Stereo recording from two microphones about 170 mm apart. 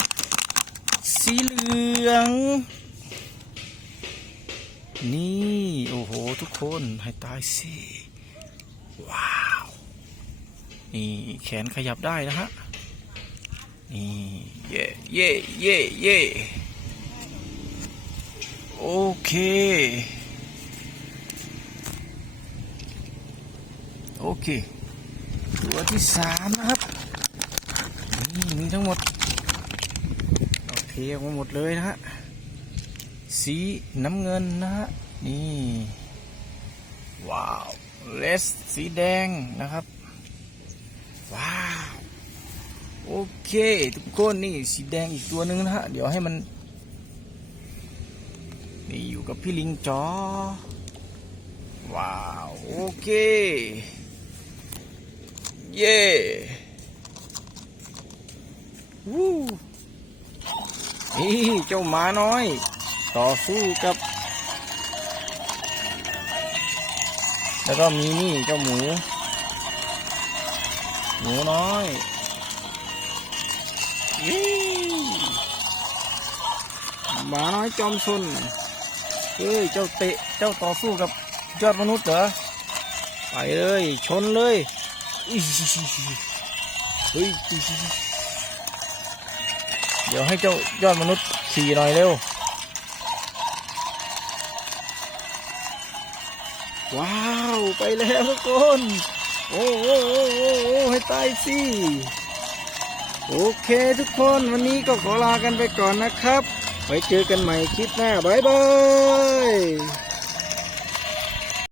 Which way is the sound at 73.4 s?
55° left (ahead or behind).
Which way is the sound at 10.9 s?
Centre (ahead or behind).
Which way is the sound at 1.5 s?
Centre (ahead or behind).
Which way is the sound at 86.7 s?
30° left (ahead or behind).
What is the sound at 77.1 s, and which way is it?
Speech, 5° left (ahead or behind).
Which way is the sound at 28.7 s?
Centre (ahead or behind).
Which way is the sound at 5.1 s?
Centre (ahead or behind).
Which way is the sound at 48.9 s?
5° left (ahead or behind).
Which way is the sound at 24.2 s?
Centre (ahead or behind).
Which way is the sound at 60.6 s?
25° left (ahead or behind).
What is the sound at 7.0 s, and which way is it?
A man's voice, centre (ahead or behind).